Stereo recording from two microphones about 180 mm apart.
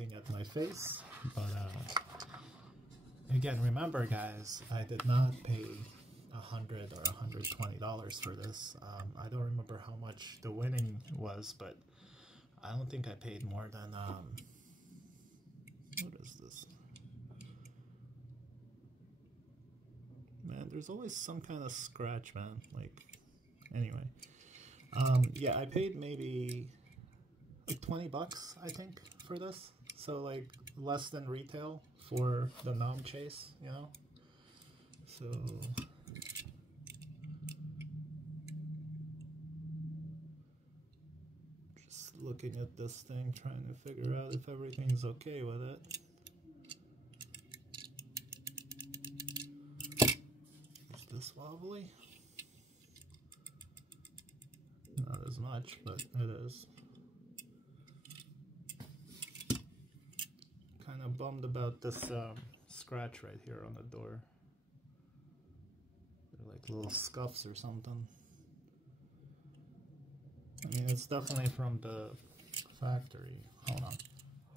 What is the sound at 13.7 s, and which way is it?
Speech, 30° right (ahead or behind).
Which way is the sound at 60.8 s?
30° right (ahead or behind).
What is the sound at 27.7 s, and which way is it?
Speech, 35° right (ahead or behind).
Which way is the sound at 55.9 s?
30° right (ahead or behind).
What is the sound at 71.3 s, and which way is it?
Speech, 10° right (ahead or behind).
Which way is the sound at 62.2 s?
Centre (ahead or behind).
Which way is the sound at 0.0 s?
25° right (ahead or behind).